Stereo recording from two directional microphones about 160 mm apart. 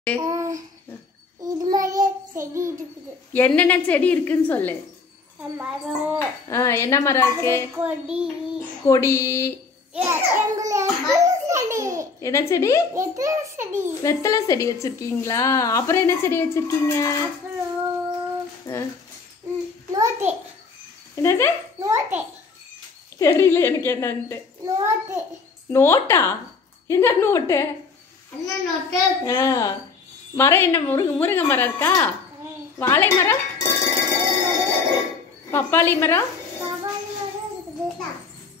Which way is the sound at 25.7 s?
15° left (ahead or behind).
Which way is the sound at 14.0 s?
20° left (ahead or behind).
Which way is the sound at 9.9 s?
15° right (ahead or behind).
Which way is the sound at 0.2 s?
20° right (ahead or behind).